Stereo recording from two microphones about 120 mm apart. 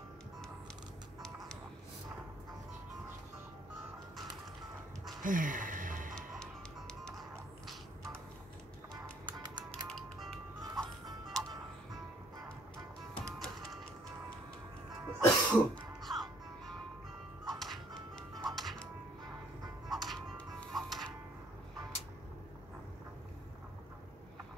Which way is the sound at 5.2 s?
90° right.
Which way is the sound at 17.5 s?
Centre (ahead or behind).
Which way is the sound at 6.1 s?
5° left (ahead or behind).